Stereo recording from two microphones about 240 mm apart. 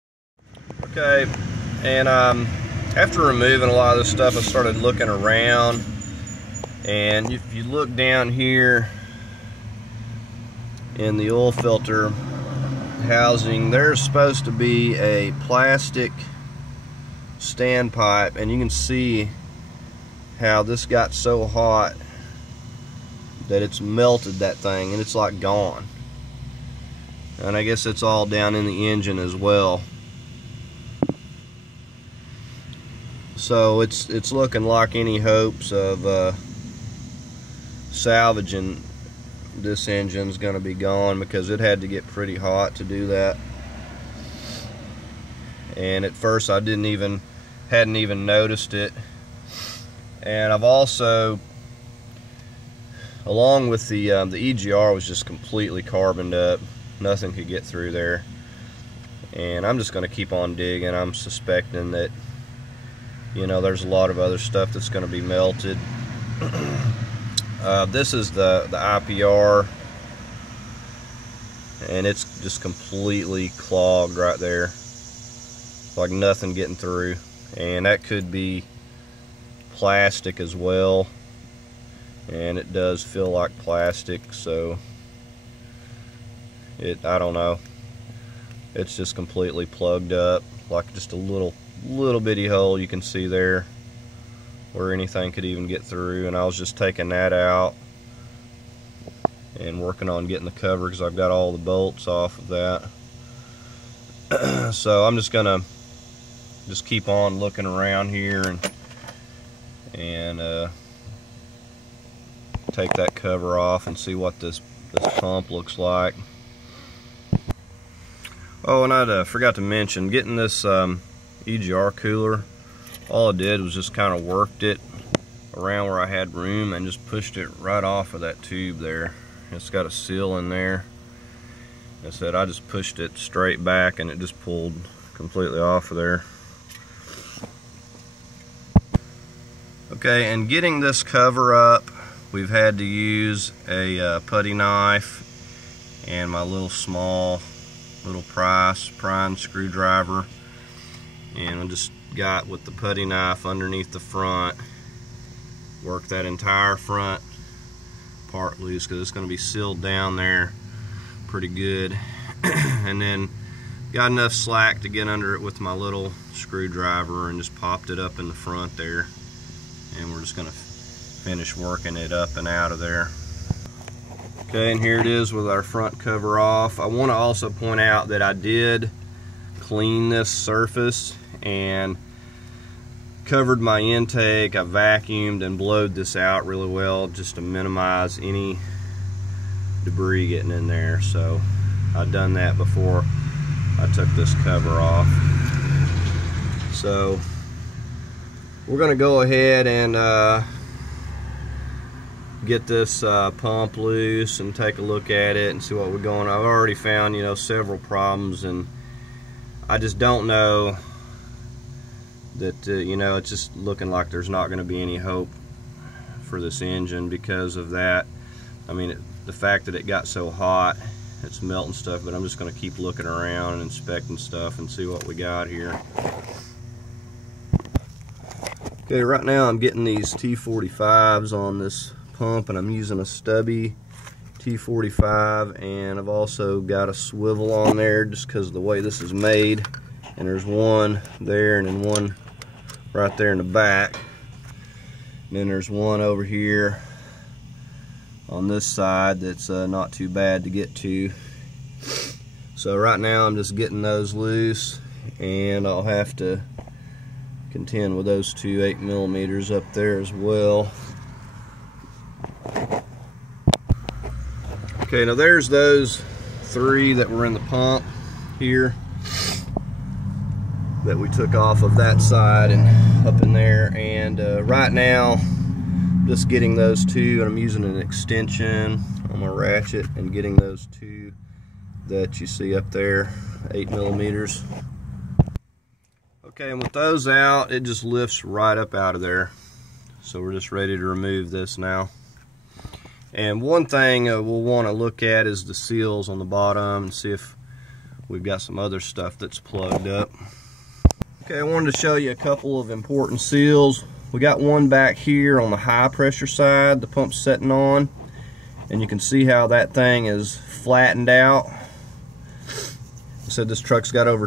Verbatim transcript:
Okay, and um, after removing a lot of this stuff, I started looking around, and if you look down here in the oil filter housing, there's supposed to be a plastic standpipe, and you can see how this got so hot that it's melted that thing, and it's like gone. And I guess it's all down in the engine as well. So it's it's looking like any hopes of uh, salvaging this engine's going to be gone, because it had to get pretty hot to do that. And at first I didn't even hadn't even noticed it. And I've also, along with the um, the E G R was just completely carboned up, nothing could get through there. And I'm just going to keep on digging. I'm suspecting that, you know, there's a lot of other stuff that's going to be melted. uh, this is the, the I P R, and it's just completely clogged right there, like nothing getting through. And that could be plastic as well, and it does feel like plastic, so it, I don't know, it's just completely plugged up, like just a little little bitty hole you can see there where anything could even get through. And I was just taking that out and working on getting the cover, because I've got all the bolts off of that. So I'm just gonna just keep on looking around here and and uh, take that cover off and see what this this pump looks like. Oh, and I uh, forgot to mention, getting this um, E G R cooler, all I did was just kind of worked it around where I had room and just pushed it right off of that tube there. It's got a seal in there. I said I just pushed it straight back, and it just pulled completely off of there. Okay, and getting this cover up, we've had to use a uh, putty knife and my little small little Price prime screwdriver, and I just got with the putty knife underneath the front, work that entire front part loose because it's going to be sealed down there pretty good. And then got enough slack to get under it with my little screwdriver and just popped it up in the front there, and we're just going to finish working it up and out of there. Okay, and here it is with our front cover off. I want to also point out that I did clean this surface and covered my intake. I vacuumed and blowed this out really well just to minimize any debris getting in there. So I've done that before I took this cover off. So we're going to go ahead and uh, get this uh, pump loose and take a look at it and see what we're going. I've already found, you know, several problems, and I just don't know that, uh, you know, it's just looking like there's not going to be any hope for this engine because of that. I mean, it, the fact that it got so hot, it's melting stuff, but I'm just going to keep looking around and inspecting stuff and see what we got here. Okay, right now I'm getting these T forty-fives on this pump, and I'm using a stubby T forty-five, and I've also got a swivel on there just because of the way this is made, and there's one there and then one right there in the back, and then there's one over here on this side that's uh, not too bad to get to. So right now I'm just getting those loose, and I'll have to contend with those two eight millimeters up there as well. Okay, now there's those three that were in the pump here that we took off of that side and up in there, and uh, right now I'm just getting those two, and I'm using an extension on my ratchet and getting those two that you see up there, eight millimeters. Okay, and with those out, it just lifts right up out of there, so we're just ready to remove this now. And one thing uh, we'll want to look at is the seals on the bottom and see if we've got some other stuff that's plugged up. Okay, I wanted to show you a couple of important seals. We got one back here on the high pressure side the pump's setting on, and you can see how that thing is flattened out. I said this truck's got over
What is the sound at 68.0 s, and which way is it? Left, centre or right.
Speech, centre.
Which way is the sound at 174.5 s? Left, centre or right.
Centre.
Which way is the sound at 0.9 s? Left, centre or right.
Centre.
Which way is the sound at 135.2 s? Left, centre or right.
Centre.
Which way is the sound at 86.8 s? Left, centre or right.
Centre.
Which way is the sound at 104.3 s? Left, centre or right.
Centre.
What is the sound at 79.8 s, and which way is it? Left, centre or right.
Speech, centre.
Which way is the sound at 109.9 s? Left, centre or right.
Centre.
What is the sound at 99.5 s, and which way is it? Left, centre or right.
Speech, centre.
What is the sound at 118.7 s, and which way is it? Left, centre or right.
Speech, centre.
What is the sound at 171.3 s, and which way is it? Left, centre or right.
Speech, centre.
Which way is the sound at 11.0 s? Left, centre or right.
Centre.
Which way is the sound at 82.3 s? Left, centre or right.
Centre.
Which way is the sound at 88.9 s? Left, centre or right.
Centre.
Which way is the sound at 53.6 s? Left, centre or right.
Centre.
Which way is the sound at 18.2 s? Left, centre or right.
Centre.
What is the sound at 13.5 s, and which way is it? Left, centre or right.
Speech, centre.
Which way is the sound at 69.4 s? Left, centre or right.
Centre.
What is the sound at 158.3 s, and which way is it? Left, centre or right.
Speech, centre.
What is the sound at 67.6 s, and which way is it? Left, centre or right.
Speech, centre.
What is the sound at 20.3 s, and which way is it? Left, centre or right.
Speech, centre.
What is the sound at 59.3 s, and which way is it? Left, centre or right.
Speech, centre.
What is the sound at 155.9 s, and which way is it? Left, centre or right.
Speech, centre.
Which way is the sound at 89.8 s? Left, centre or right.
Centre.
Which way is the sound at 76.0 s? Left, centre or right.
Centre.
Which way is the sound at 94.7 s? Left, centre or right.
Centre.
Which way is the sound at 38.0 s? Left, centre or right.
Centre.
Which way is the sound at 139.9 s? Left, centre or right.
Centre.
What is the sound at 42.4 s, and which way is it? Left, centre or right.
Speech, centre.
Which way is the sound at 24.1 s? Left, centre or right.
Centre.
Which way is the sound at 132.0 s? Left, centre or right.
Centre.